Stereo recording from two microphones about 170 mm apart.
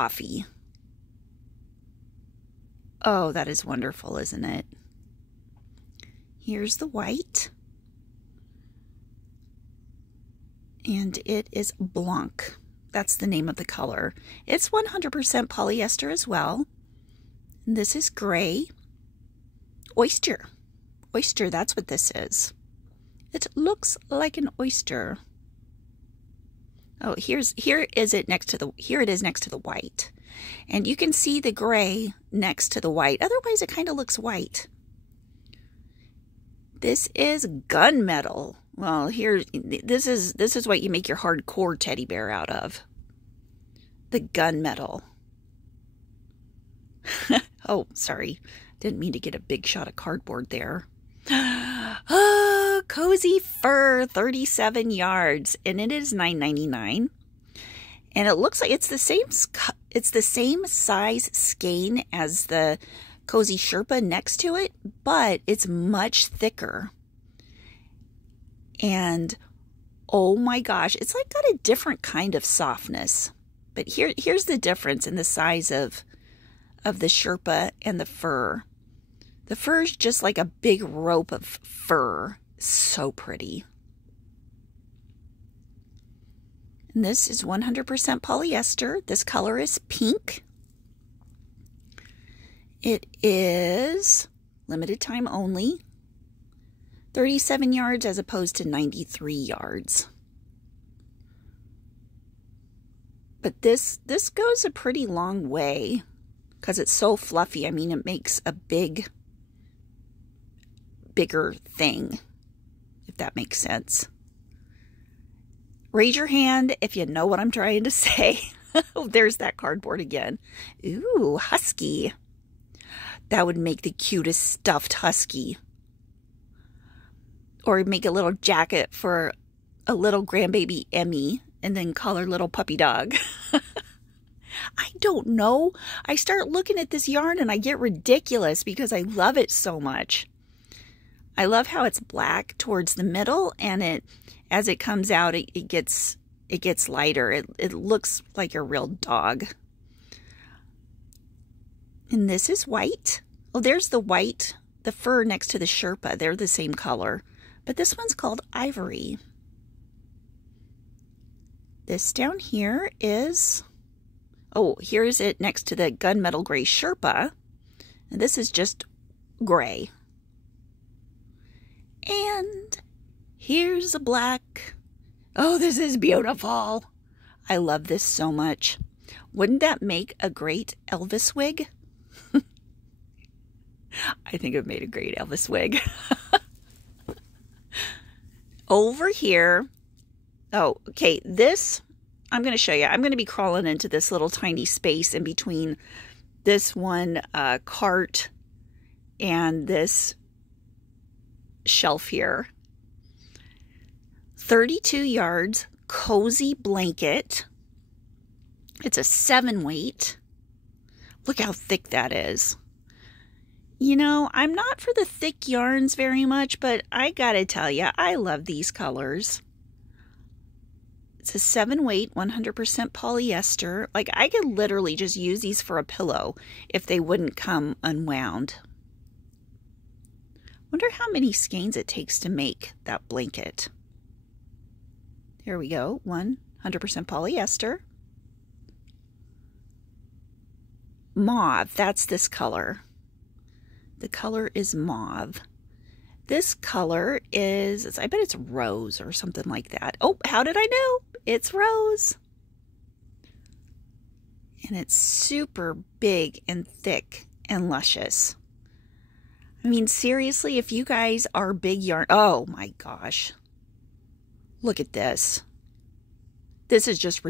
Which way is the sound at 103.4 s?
15° left (ahead or behind).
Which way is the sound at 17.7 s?
10° left (ahead or behind).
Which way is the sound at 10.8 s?
15° left (ahead or behind).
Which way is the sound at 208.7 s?
10° left (ahead or behind).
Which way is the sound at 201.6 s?
10° left (ahead or behind).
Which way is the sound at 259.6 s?
15° left (ahead or behind).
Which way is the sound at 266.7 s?
15° left (ahead or behind).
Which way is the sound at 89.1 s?
15° left (ahead or behind).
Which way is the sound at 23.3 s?
15° left (ahead or behind).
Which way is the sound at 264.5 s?
15° left (ahead or behind).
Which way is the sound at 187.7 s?
10° left (ahead or behind).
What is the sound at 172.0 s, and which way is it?
Speech, 10° left (ahead or behind).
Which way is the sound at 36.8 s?
15° left (ahead or behind).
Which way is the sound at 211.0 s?
10° left (ahead or behind).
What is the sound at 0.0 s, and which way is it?
Speech, 10° left (ahead or behind).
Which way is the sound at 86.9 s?
15° left (ahead or behind).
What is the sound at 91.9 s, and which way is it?
Speech, 10° left (ahead or behind).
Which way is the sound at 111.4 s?
15° left (ahead or behind).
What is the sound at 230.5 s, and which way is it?
Speech, 10° left (ahead or behind).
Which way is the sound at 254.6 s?
15° left (ahead or behind).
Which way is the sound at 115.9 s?
15° left (ahead or behind).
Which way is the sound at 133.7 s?
10° left (ahead or behind).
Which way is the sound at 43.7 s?
5° left (ahead or behind).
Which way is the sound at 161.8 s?
15° left (ahead or behind).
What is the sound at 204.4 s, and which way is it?
Speech, 10° left (ahead or behind).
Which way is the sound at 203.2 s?
5° left (ahead or behind).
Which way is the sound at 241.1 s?
10° left (ahead or behind).